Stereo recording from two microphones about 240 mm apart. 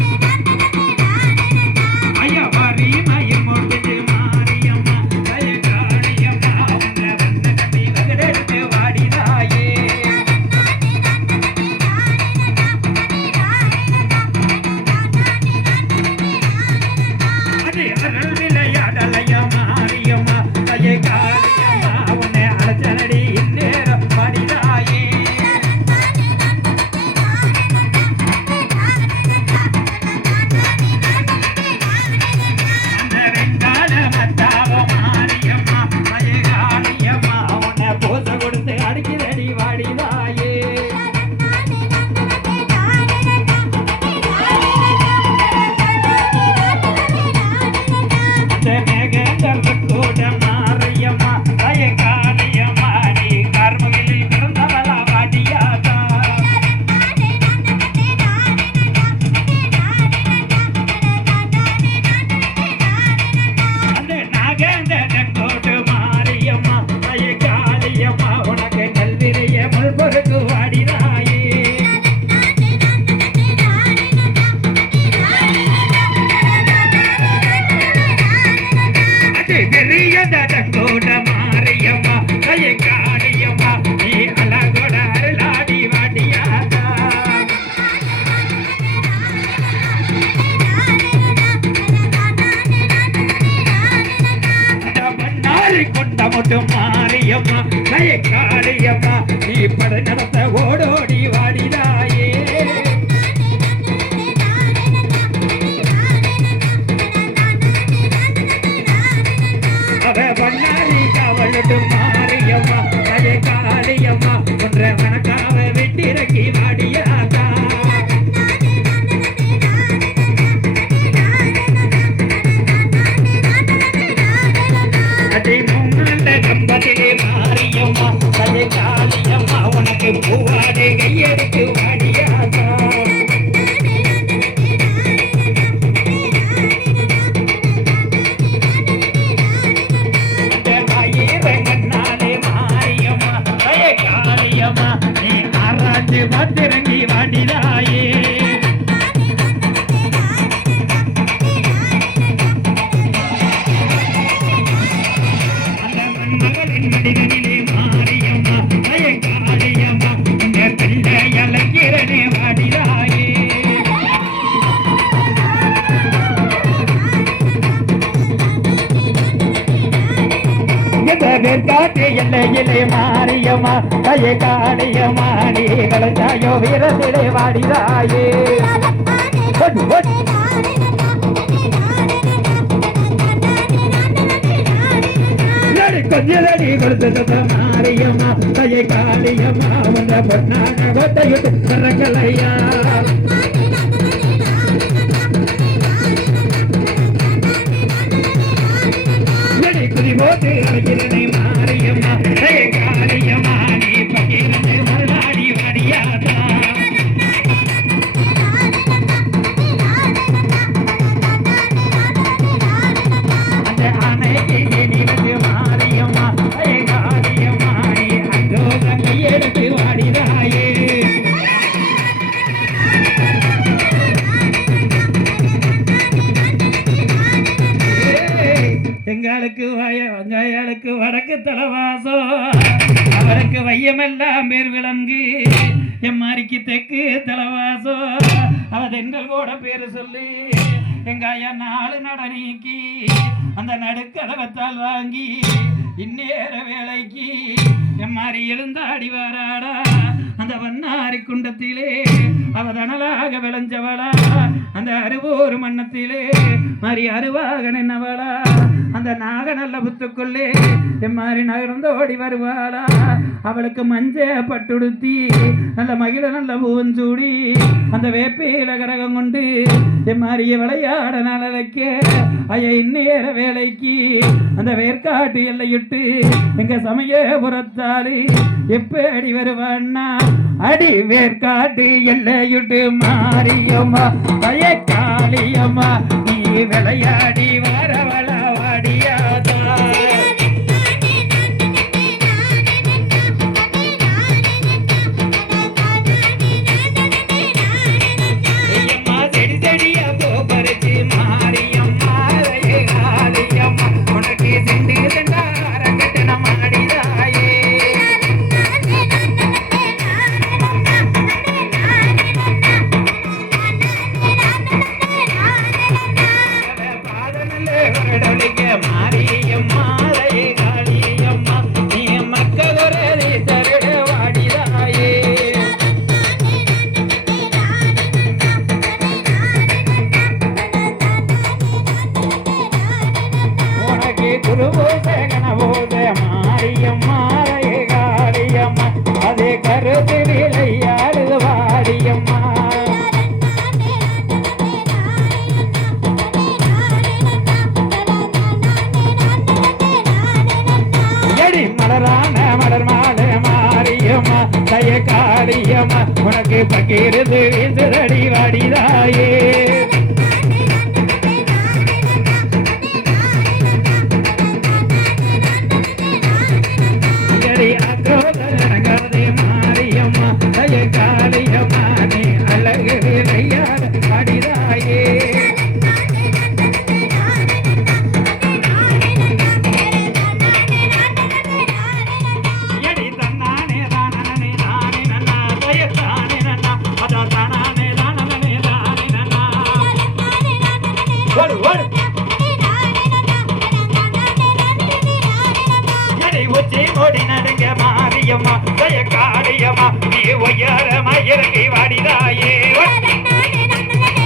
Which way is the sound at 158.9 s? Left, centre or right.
Right.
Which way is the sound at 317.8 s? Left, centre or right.
Right.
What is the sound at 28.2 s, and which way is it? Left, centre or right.
Music, right.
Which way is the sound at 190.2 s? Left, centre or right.
Right.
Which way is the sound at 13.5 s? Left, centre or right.
Right.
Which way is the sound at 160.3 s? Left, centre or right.
Right.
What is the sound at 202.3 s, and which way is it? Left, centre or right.
Music, right.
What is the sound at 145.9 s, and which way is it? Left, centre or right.
Music, centre.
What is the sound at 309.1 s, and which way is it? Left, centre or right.
Music, right.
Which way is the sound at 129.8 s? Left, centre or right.
Right.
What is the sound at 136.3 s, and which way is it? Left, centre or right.
Music, right.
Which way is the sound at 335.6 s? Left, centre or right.
Right.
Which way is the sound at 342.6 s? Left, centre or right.
Right.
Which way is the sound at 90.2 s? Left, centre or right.
Right.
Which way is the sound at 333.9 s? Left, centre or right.
Centre.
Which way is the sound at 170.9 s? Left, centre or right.
Centre.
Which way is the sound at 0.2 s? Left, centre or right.
Right.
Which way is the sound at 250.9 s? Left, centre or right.
Right.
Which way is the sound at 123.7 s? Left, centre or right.
Right.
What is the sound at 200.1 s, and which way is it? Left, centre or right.
Speech, right.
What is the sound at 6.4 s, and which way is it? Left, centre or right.
Music, right.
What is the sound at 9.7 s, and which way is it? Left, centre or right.
Salsa music, right.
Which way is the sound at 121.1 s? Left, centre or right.
Right.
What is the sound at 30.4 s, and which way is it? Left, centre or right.
Music, right.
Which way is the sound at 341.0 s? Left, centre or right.
Centre.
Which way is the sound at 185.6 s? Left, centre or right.
Right.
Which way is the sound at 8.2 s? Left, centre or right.
Right.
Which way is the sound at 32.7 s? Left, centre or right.
Right.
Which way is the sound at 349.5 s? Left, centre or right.
Right.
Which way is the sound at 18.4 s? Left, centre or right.
Right.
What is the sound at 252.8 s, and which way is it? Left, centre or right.
Music, right.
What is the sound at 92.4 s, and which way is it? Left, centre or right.
Music, right.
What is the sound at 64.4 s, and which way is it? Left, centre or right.
Music, right.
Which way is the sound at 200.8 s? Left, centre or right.
Right.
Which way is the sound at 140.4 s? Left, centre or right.
Centre.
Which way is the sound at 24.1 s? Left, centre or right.
Right.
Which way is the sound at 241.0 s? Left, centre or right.
Right.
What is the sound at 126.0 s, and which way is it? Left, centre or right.
Music, right.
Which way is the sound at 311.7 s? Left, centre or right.
Right.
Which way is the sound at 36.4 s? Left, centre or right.
Right.